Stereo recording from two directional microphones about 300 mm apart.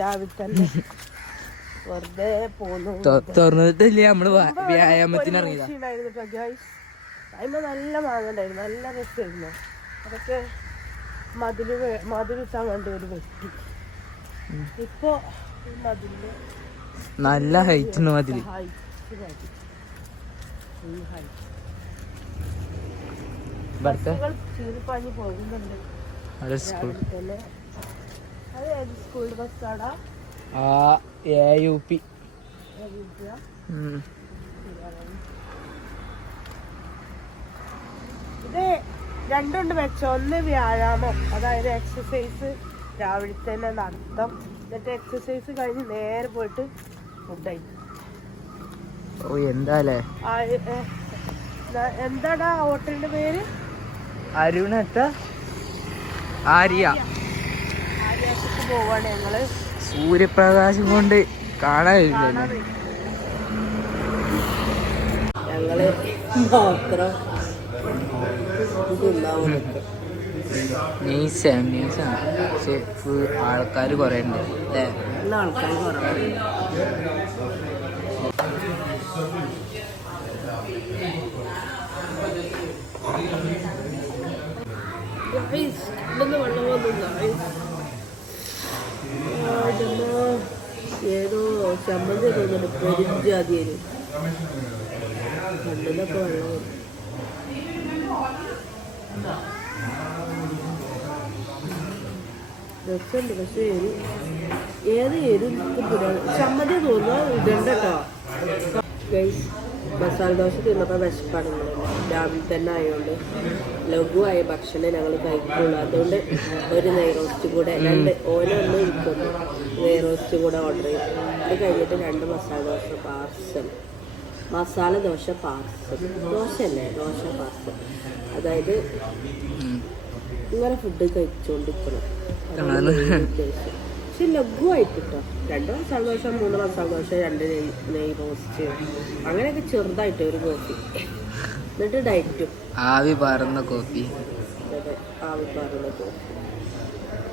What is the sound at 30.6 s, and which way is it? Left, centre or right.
Speech, right.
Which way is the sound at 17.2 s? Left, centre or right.
Centre.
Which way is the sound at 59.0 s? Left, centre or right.
Centre.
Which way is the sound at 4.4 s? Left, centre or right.
Left.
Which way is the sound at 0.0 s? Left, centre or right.
Centre.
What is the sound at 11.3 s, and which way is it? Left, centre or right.
Speech, centre.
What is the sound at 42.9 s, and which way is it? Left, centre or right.
Speech, centre.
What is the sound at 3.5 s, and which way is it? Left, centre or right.
Speech, right.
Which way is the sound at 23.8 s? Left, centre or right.
Centre.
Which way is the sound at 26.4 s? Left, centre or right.
Centre.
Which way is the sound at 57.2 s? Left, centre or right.
Left.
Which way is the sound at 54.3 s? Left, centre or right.
Centre.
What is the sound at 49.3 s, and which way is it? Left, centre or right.
Speech, centre.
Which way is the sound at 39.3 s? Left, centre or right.
Centre.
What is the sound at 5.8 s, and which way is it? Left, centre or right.
Speech, centre.